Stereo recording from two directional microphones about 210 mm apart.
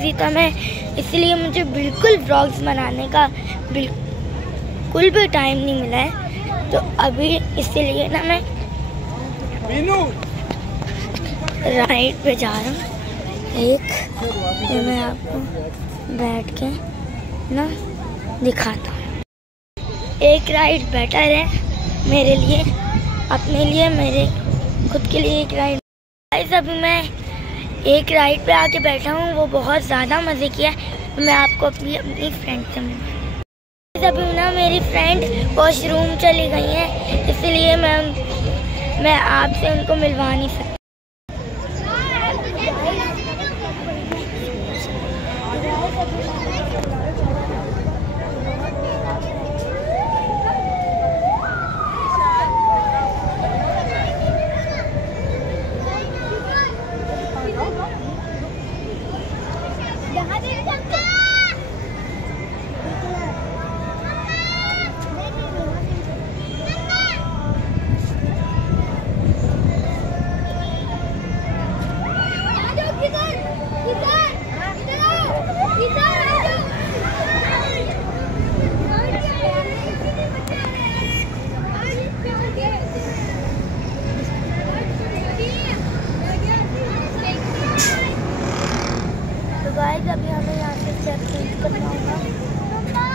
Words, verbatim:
था मैं, इसलिए मुझे बिल्कुल व्लॉग्स बनाने का बिल्कुल भी टाइम नहीं मिला है। तो अभी इसलिए ना मैं राइड पे जा रहा हूँ एक, तो मैं आपको बैठ के ना दिखाता हूँ। एक राइड बेटर है मेरे लिए, अपने लिए, मेरे खुद के लिए एक राइड। अभी मैं एक राइड पे आके बैठा हूँ, वो बहुत ज़्यादा मज़े किया। तो मैं आपको अपनी अपनी फ्रेंड से मिलूँ। अभी ना मेरी फ्रेंड वॉशरूम चली गई हैं, इसलिए मैं मैं आपसे उनको मिलवा नहीं सकती। अभी हमें यहाँ से चेक करना होगा।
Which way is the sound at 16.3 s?
5° left (ahead or behind).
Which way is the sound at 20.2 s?
5° right (ahead or behind).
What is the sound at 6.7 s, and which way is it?
A woman's voice, 15° left (ahead or behind).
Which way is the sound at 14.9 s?
Centre (ahead or behind).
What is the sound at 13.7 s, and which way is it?
A woman's voice, 15° left (ahead or behind).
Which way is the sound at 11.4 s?
5° left (ahead or behind).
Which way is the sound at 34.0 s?
5° right (ahead or behind).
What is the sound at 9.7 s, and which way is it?
Speech, 45° left (ahead or behind).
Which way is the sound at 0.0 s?
5° left (ahead or behind).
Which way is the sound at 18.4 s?
5° left (ahead or behind).